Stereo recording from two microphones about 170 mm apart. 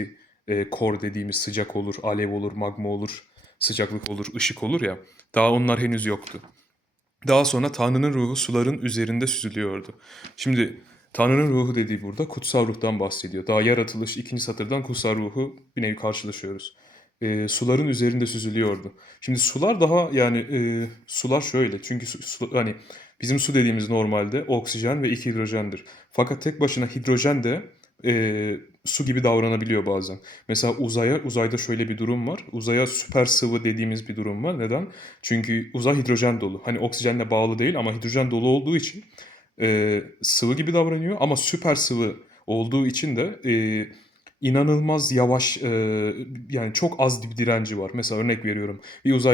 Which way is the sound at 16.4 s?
25° left (ahead or behind).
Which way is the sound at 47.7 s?
25° left (ahead or behind).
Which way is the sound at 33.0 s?
25° left (ahead or behind).